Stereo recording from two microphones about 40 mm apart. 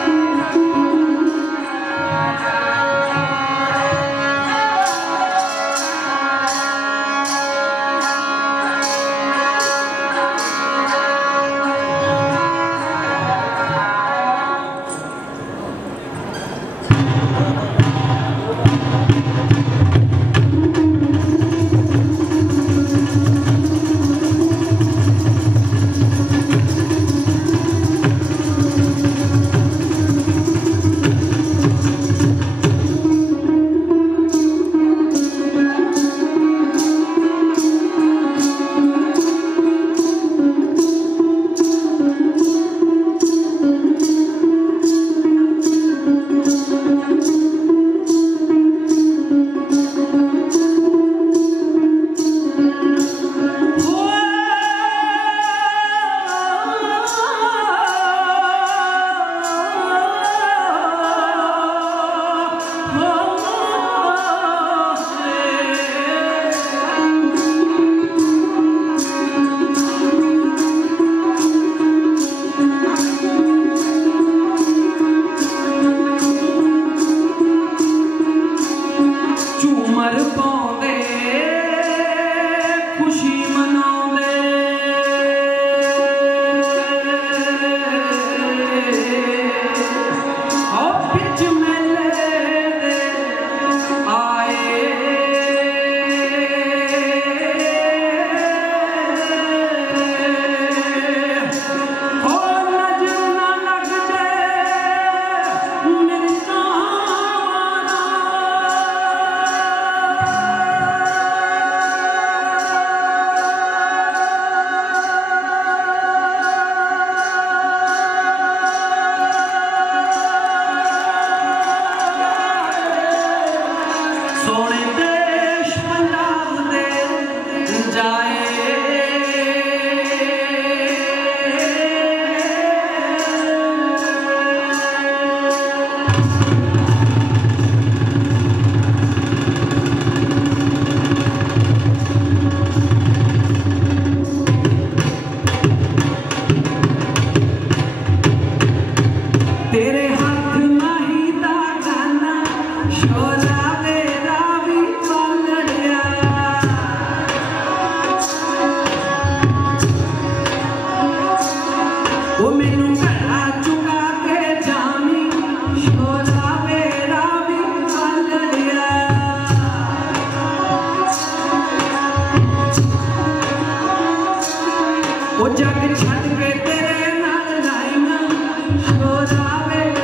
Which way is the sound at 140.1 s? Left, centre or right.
Right.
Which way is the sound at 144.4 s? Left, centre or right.
Right.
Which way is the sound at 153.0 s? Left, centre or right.
Right.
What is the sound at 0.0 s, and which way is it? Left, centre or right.
Music, right.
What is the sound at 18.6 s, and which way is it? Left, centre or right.
Music, right.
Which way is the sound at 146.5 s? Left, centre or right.
Right.